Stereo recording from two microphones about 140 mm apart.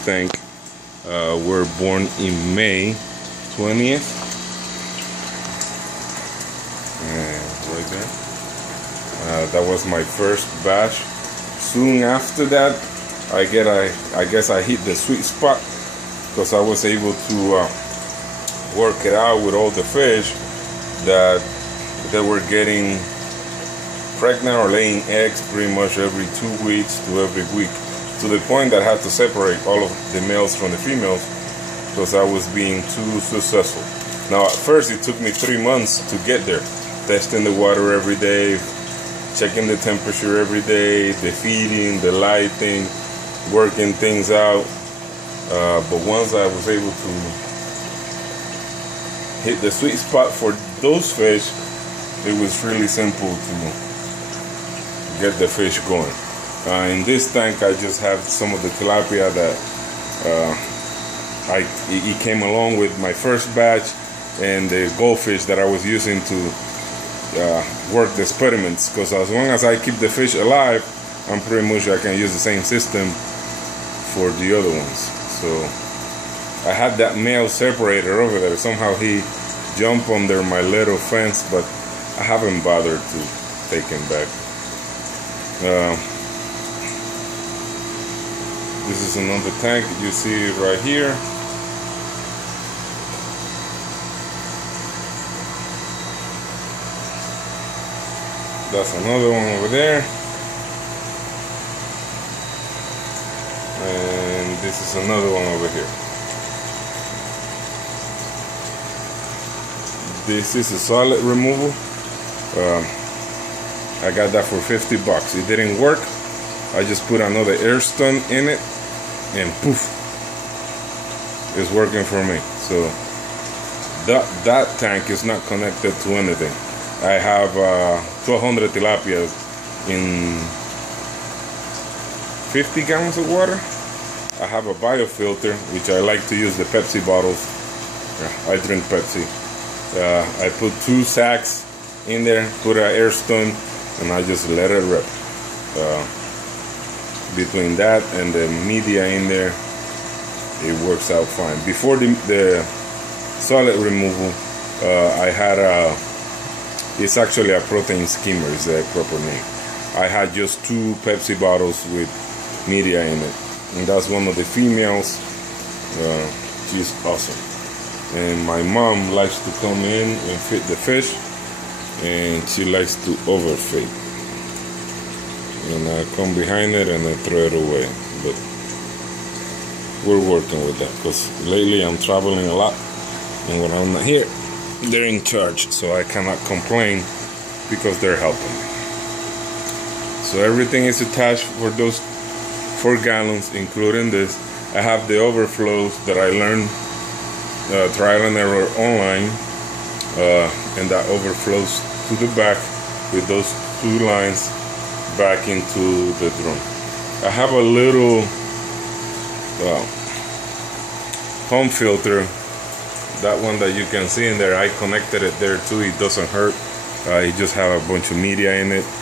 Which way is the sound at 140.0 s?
20° left (ahead or behind).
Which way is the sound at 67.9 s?
15° left (ahead or behind).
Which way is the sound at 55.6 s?
15° left (ahead or behind).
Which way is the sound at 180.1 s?
35° left (ahead or behind).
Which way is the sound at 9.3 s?
15° left (ahead or behind).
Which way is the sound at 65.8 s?
15° left (ahead or behind).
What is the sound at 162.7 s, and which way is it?
Speech, 20° left (ahead or behind).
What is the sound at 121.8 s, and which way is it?
Speech, 10° left (ahead or behind).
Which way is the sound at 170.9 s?
25° left (ahead or behind).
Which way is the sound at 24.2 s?
15° left (ahead or behind).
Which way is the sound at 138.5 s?
20° left (ahead or behind).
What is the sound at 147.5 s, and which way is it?
Speech, 15° left (ahead or behind).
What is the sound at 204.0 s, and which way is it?
Speech, centre (ahead or behind).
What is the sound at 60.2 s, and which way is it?
Speech, 20° left (ahead or behind).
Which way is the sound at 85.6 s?
20° left (ahead or behind).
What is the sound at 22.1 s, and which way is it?
Speech, 15° left (ahead or behind).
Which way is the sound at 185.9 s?
15° left (ahead or behind).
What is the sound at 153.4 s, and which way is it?
Speech, 20° left (ahead or behind).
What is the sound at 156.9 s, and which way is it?
Speech, 25° left (ahead or behind).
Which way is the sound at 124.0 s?
10° left (ahead or behind).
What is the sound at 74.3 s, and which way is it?
Speech, 15° left (ahead or behind).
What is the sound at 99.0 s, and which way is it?
Speech, 10° left (ahead or behind).